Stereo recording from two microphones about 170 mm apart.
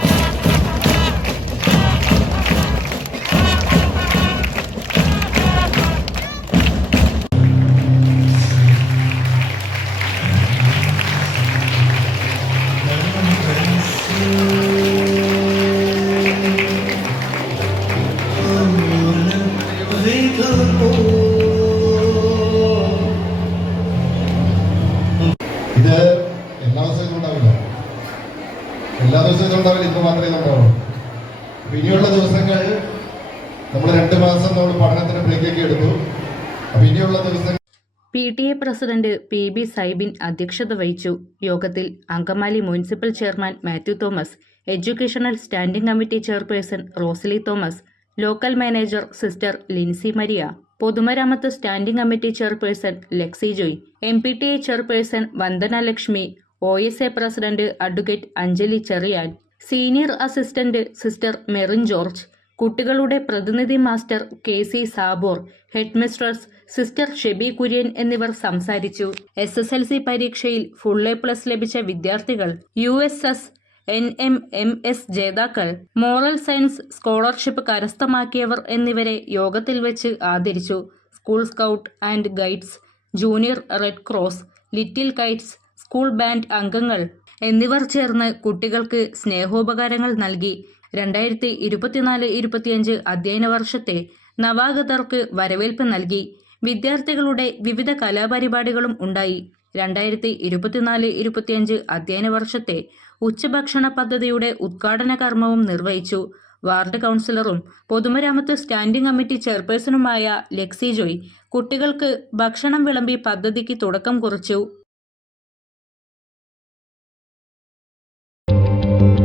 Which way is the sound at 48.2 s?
15° left (ahead or behind).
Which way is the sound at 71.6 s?
15° left (ahead or behind).